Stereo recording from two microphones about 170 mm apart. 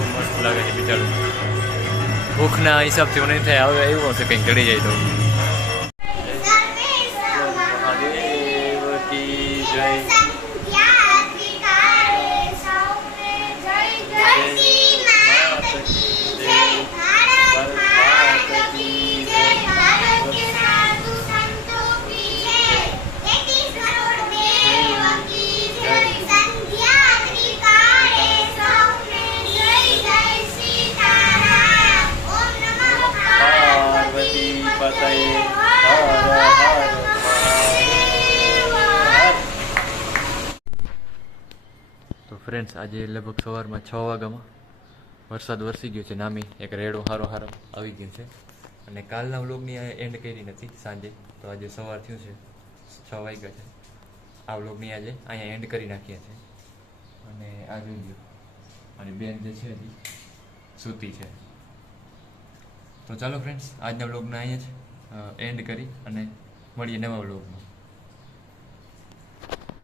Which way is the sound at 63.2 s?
Centre (ahead or behind).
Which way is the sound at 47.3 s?
25° right (ahead or behind).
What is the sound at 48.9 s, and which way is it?
Speech, 10° right (ahead or behind).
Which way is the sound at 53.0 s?
5° right (ahead or behind).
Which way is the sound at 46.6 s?
Centre (ahead or behind).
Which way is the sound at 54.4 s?
5° right (ahead or behind).